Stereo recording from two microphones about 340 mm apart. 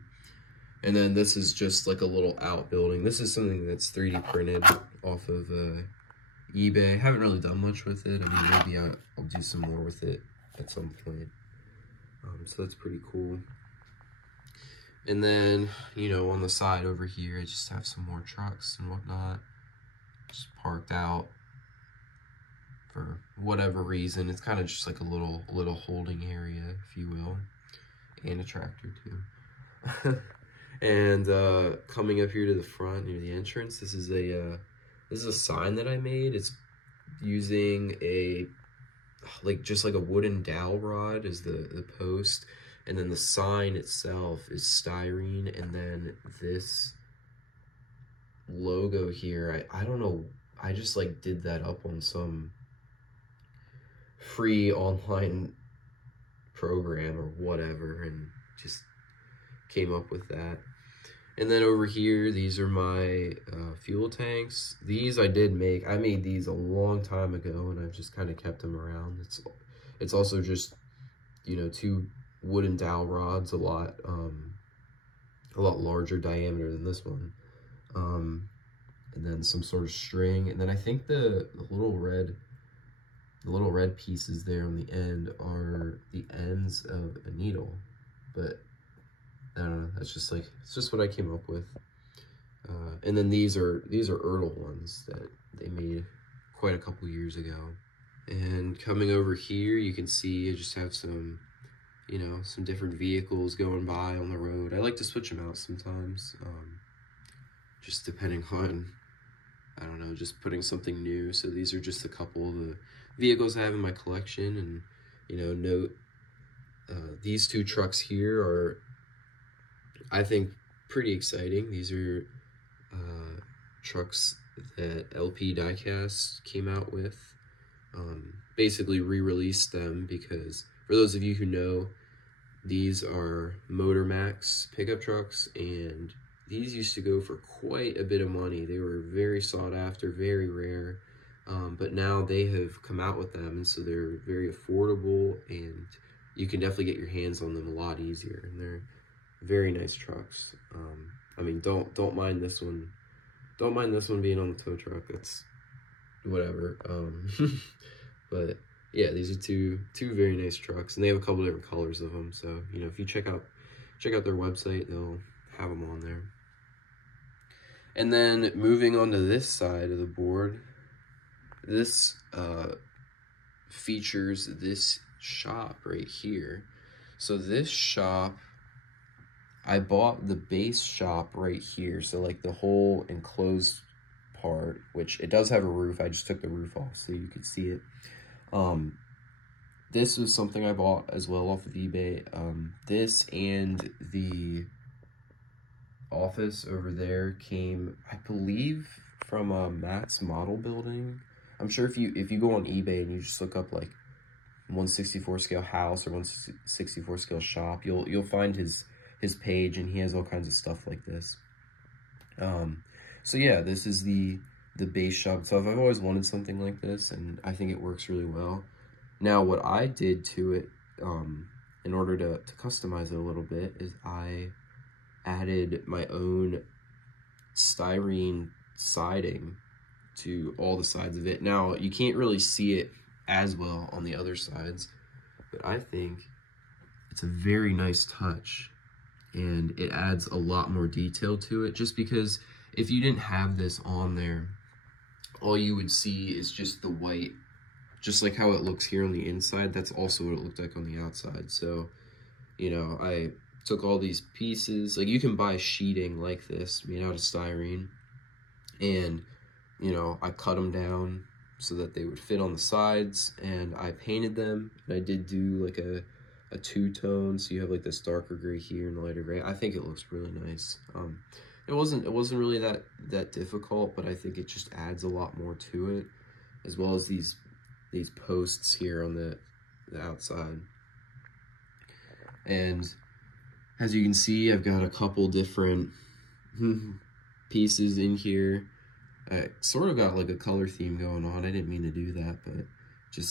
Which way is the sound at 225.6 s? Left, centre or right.
Centre.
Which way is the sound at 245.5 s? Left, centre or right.
Centre.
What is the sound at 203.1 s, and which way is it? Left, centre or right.
Speech, centre.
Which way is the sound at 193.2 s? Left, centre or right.
Left.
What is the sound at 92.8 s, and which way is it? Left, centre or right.
Speech, centre.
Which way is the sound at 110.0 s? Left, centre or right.
Centre.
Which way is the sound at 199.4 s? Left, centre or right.
Centre.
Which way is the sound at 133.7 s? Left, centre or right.
Centre.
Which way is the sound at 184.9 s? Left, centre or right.
Centre.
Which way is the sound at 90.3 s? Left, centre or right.
Centre.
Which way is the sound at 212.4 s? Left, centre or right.
Centre.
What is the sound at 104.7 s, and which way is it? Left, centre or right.
Speech, centre.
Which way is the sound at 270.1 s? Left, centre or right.
Left.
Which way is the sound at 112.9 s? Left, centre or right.
Centre.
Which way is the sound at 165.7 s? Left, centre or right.
Left.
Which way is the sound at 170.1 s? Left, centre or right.
Left.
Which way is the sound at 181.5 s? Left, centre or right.
Centre.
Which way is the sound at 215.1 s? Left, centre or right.
Centre.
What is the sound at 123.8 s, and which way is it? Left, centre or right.
Speech, centre.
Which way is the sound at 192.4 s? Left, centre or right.
Left.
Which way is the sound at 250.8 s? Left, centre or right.
Centre.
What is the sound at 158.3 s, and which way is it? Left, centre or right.
Speech, centre.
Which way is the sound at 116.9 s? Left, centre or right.
Centre.